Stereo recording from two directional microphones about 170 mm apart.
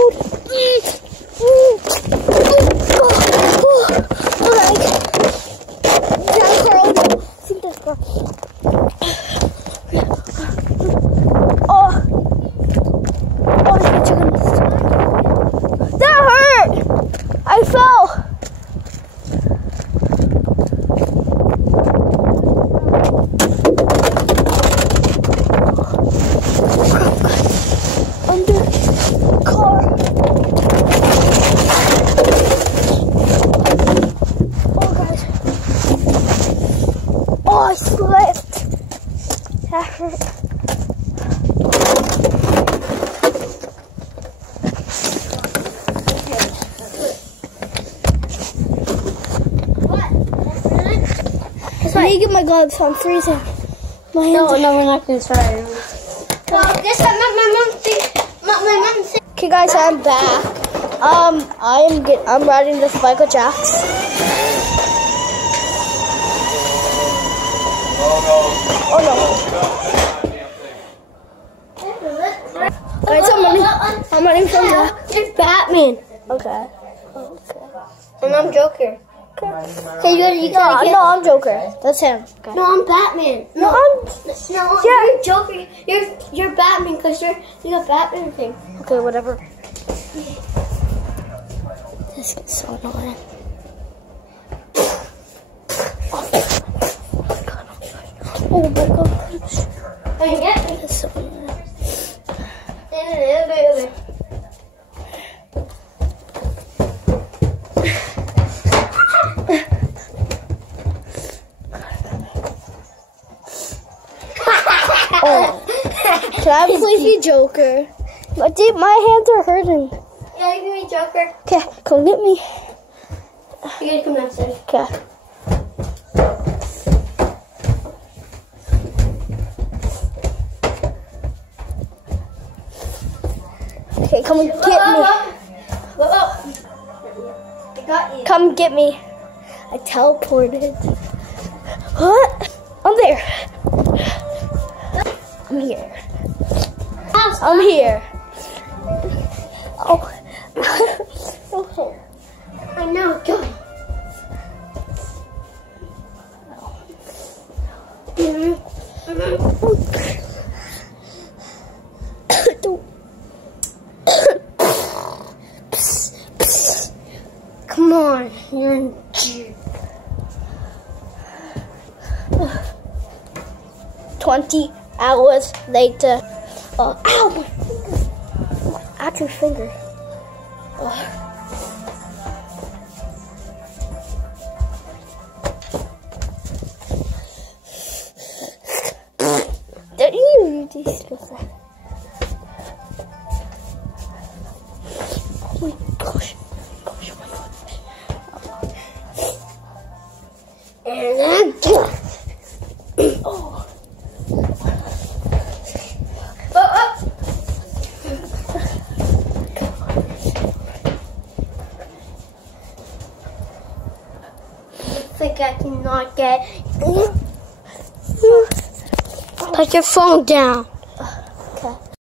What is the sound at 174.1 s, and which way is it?
A woman's voice, 5° right (ahead or behind).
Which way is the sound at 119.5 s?
30° left (ahead or behind).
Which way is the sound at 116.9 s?
55° left (ahead or behind).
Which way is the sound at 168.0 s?
20° left (ahead or behind).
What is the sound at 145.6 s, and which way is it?
A child's voice, 5° right (ahead or behind).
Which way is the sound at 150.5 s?
20° left (ahead or behind).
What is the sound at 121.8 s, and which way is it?
A child's voice, 10° left (ahead or behind).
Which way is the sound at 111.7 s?
10° right (ahead or behind).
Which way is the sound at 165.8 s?
20° left (ahead or behind).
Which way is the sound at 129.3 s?
45° right (ahead or behind).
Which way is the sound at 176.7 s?
40° left (ahead or behind).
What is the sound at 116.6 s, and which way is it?
Speech, 25° left (ahead or behind).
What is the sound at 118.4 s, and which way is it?
A child's voice, 5° left (ahead or behind).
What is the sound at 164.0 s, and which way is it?
Cough, 25° left (ahead or behind).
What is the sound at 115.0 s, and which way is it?
Laughter, 45° left (ahead or behind).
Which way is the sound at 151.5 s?
Centre (ahead or behind).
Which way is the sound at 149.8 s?
15° left (ahead or behind).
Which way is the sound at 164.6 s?
25° left (ahead or behind).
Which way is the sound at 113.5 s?
Centre (ahead or behind).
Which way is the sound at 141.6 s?
10° right (ahead or behind).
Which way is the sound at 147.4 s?
Centre (ahead or behind).